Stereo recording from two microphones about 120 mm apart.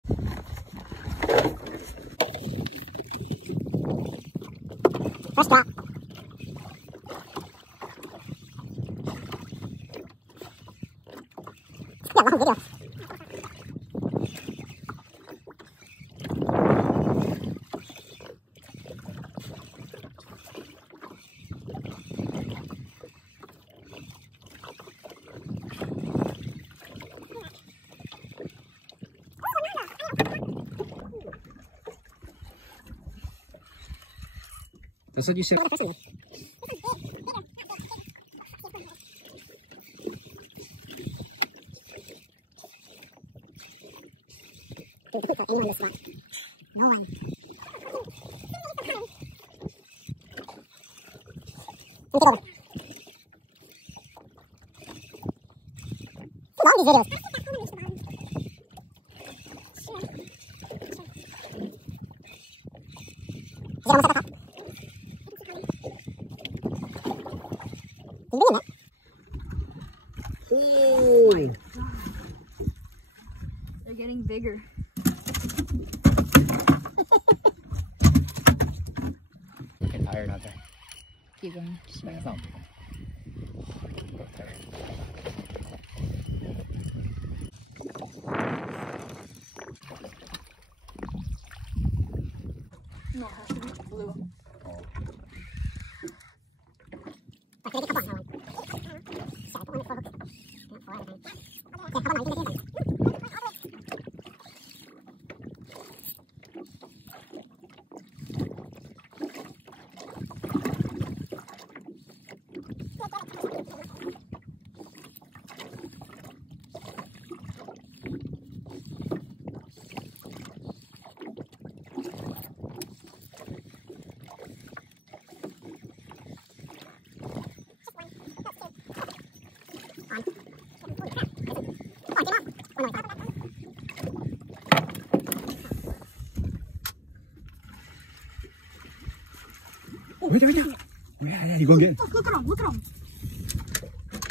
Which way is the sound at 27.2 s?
10° right (ahead or behind).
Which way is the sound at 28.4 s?
10° right (ahead or behind).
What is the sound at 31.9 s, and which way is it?
Water, 25° right (ahead or behind).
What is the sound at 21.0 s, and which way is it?
Boat, 10° right (ahead or behind).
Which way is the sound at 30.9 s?
15° right (ahead or behind).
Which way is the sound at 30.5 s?
10° right (ahead or behind).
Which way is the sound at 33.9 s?
25° right (ahead or behind).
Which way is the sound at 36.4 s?
45° right (ahead or behind).